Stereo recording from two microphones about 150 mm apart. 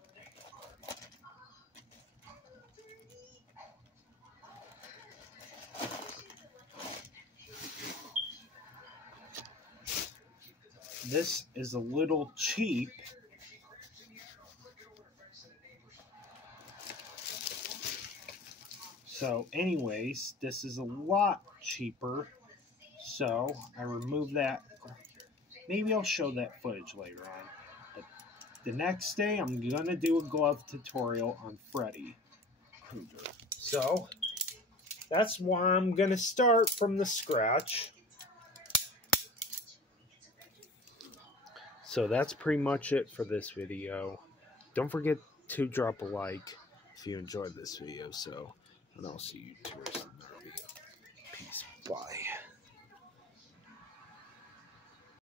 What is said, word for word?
This is a little cheap. So anyways, this is a lot cheaper. So I removed that. Maybe I'll show that footage later on. But the next day, I'm going to do a glove tutorial on Freddy Krueger. So that's why I'm going to start from the scratch. So that's pretty much it for this video. Don't forget to drop a like if you enjoyed this video. So, and I'll see you towards the next video. Peace. Bye.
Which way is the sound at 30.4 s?
10° right (ahead or behind).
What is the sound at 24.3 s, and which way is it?
Speech, centre (ahead or behind).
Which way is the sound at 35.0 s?
40° left (ahead or behind).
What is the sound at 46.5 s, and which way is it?
Speech, 25° left (ahead or behind).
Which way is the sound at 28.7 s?
Centre (ahead or behind).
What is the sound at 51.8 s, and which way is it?
Whispering, 25° right (ahead or behind).